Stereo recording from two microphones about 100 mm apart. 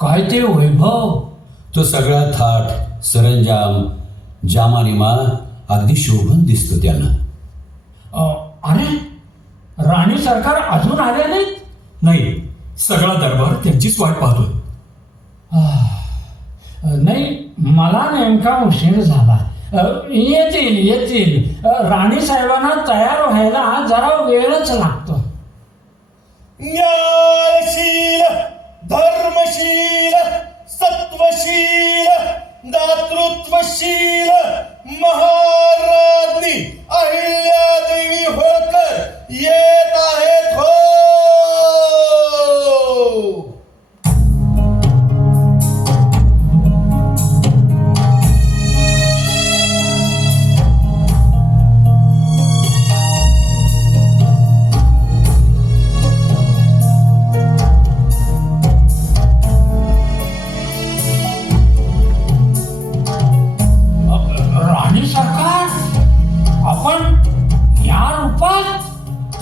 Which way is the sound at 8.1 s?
40° left (ahead or behind).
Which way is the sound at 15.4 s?
40° left (ahead or behind).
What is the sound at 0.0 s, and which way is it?
A man's voice, 45° left (ahead or behind).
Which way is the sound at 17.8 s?
40° left (ahead or behind).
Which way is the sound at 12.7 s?
40° left (ahead or behind).